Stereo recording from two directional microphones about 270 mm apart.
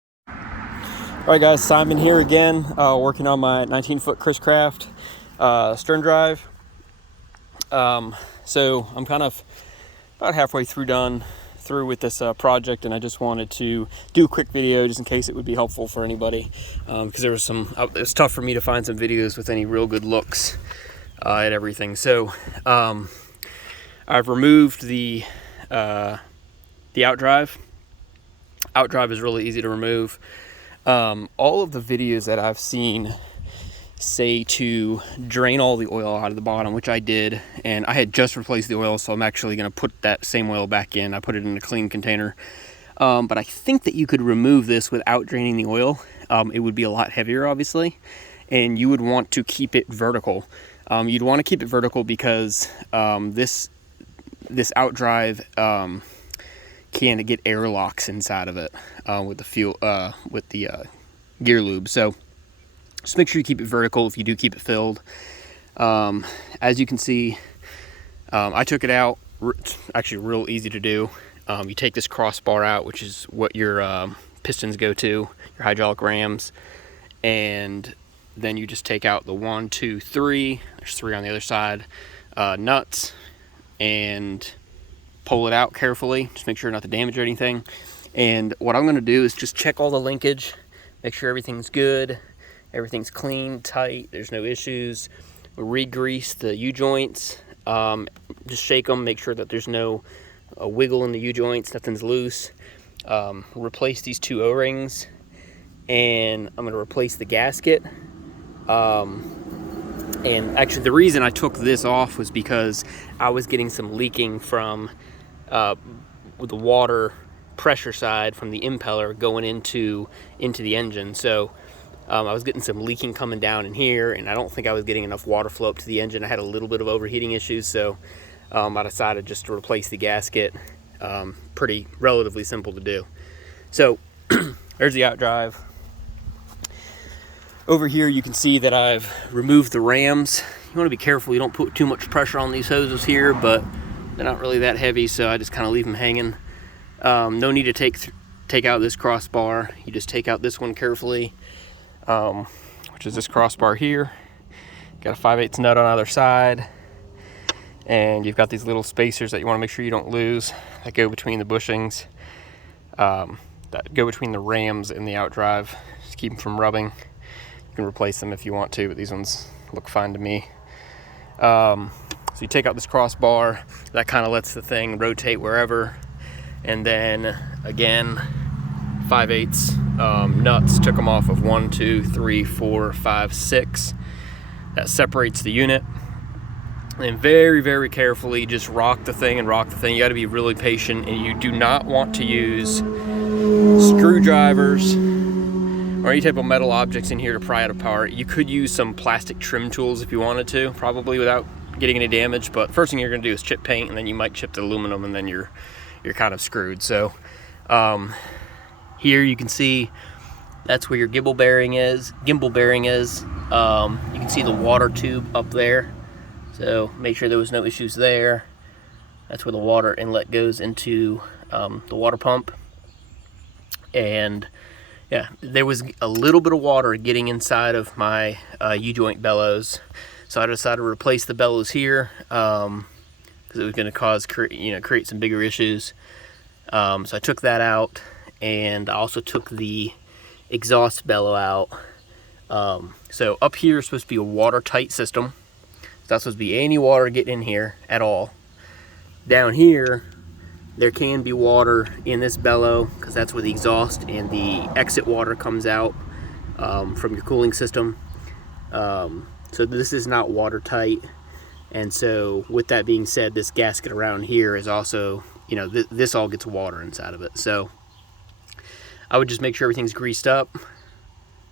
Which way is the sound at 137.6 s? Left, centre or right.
Centre.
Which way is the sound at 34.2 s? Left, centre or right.
Left.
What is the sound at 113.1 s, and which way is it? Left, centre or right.
Speech, centre.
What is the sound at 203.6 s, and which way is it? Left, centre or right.
Speech, centre.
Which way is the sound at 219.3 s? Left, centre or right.
Centre.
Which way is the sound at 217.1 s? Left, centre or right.
Centre.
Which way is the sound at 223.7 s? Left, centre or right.
Centre.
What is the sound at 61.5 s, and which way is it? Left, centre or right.
Speech, left.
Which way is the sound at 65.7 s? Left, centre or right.
Centre.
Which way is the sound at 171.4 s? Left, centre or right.
Centre.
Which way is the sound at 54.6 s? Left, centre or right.
Centre.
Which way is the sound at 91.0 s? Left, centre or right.
Centre.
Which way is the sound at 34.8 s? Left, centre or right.
Centre.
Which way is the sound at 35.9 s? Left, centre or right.
Centre.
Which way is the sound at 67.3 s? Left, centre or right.
Centre.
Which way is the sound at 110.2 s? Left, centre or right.
Centre.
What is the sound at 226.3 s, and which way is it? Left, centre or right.
Speech, centre.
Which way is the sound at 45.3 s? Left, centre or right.
Centre.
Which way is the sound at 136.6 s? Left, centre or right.
Centre.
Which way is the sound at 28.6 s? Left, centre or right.
Centre.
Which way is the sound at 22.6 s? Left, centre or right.
Centre.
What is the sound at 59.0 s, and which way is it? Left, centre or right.
Speech, left.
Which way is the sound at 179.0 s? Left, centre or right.
Centre.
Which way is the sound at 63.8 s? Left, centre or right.
Left.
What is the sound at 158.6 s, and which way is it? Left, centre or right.
Speech, centre.